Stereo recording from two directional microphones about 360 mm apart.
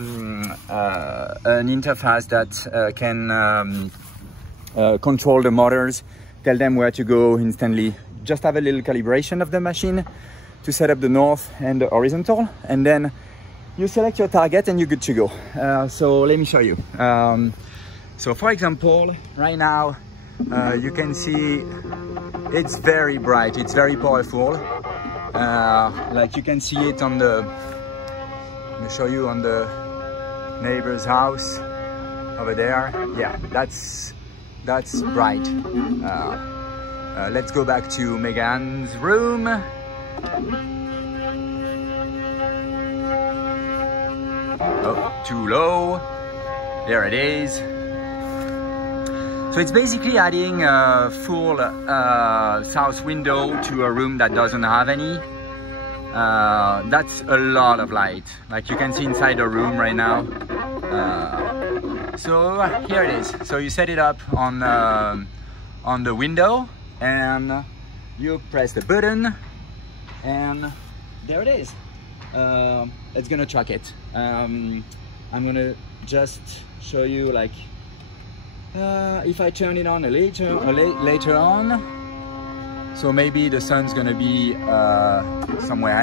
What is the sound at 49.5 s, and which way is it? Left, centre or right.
Speech, centre.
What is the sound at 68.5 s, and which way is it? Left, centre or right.
Speech, centre.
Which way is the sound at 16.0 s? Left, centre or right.
Centre.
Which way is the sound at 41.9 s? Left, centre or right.
Centre.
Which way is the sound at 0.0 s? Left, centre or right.
Centre.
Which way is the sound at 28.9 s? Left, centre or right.
Centre.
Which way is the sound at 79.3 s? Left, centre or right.
Centre.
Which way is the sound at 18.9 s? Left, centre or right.
Centre.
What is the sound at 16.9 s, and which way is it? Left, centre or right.
Speech, centre.